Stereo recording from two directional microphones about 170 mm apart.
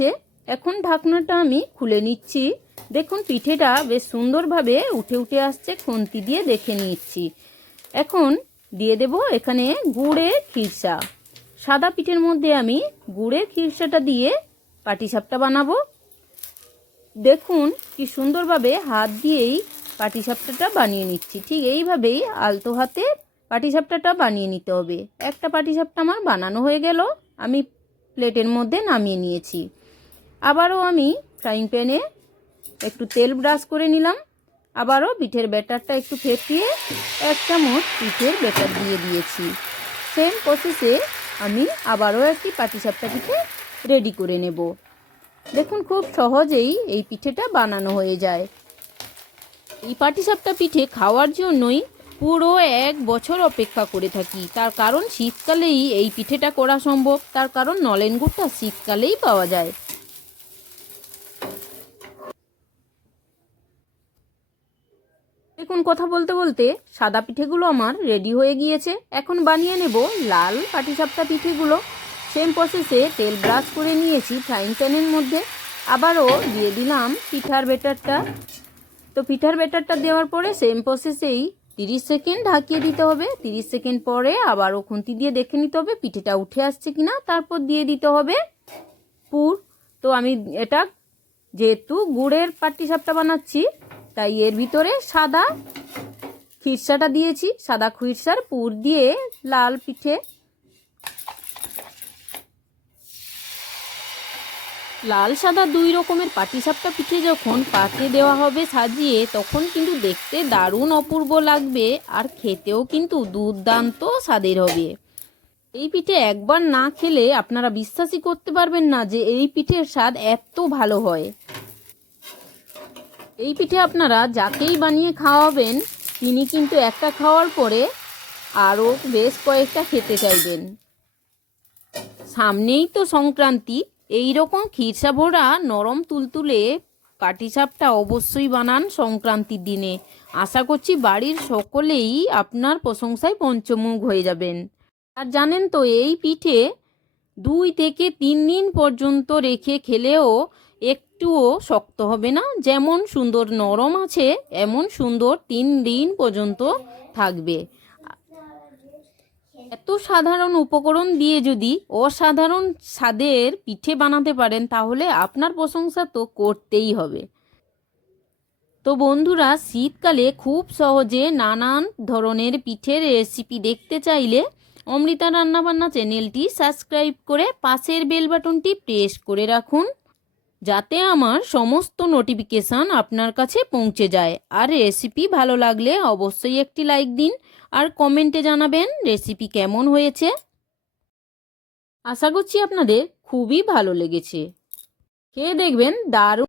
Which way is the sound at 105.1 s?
30° left (ahead or behind).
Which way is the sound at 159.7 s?
25° left (ahead or behind).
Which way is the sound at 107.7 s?
30° left (ahead or behind).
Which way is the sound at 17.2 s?
15° left (ahead or behind).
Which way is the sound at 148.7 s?
35° left (ahead or behind).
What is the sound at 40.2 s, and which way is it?
Speech, 15° left (ahead or behind).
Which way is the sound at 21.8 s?
15° left (ahead or behind).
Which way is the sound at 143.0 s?
20° left (ahead or behind).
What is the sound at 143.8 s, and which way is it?
Speech, 10° left (ahead or behind).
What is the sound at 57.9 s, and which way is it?
Speech, 35° left (ahead or behind).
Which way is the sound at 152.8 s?
30° left (ahead or behind).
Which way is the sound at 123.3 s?
20° left (ahead or behind).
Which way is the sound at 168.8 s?
30° left (ahead or behind).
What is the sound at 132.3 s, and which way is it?
A woman's voice, 20° left (ahead or behind).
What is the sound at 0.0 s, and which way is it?
Speech, 15° left (ahead or behind).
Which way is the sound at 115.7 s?
20° left (ahead or behind).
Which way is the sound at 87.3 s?
10° left (ahead or behind).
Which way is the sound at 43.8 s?
20° left (ahead or behind).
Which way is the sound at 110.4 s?
30° left (ahead or behind).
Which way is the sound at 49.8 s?
20° left (ahead or behind).